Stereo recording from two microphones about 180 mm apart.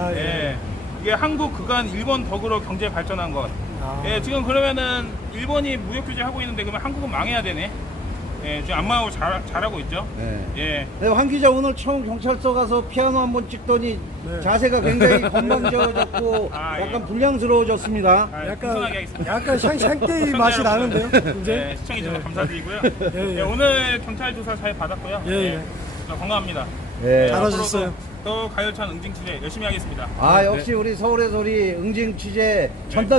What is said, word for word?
아, 예. 예. 이게 한국 그간 일본 덕으로 경제 발전한 것. 아. 예, 지금 그러면은 일본이 무역 규제 하고 있는데 그러면 한국은 망해야 되네. 예, 지금 안 망하고 잘, 잘하고 있죠. 네. 예. 네, 황 기자 오늘 처음 경찰서 가서 피아노 한번 찍더니 네. 자세가 굉장히 건방져졌고 아, 약간 예. 불량스러워졌습니다. 아, 약간 약간 샹샹떼이 맛이 나는데요. 이제 네, 시청해주셔서 네. 감사드리고요. 예, 예. 예, 오늘 경찰 조사 잘 받았고요. 예, 예. 예, 건강합니다. 예. 잘하셨어요. 더 가열찬 응징 취재 열심히 하겠습니다. 아, 역시 네. 우리 서울의 소리 응징 취재 전담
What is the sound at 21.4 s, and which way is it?
Speech, 10° right (ahead or behind).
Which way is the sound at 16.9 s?
40° right (ahead or behind).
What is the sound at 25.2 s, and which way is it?
Speech, 5° right (ahead or behind).